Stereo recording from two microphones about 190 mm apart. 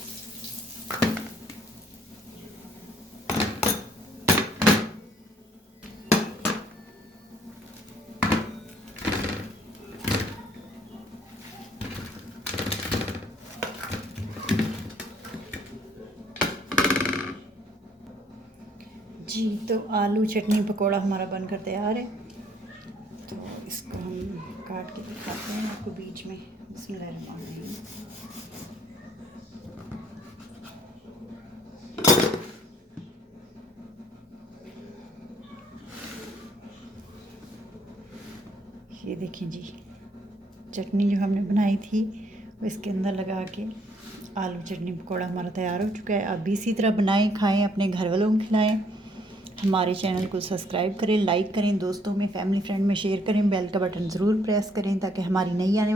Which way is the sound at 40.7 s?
40° right (ahead or behind).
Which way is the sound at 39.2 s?
45° right (ahead or behind).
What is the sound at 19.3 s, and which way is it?
Speech, 55° right (ahead or behind).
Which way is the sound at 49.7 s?
30° right (ahead or behind).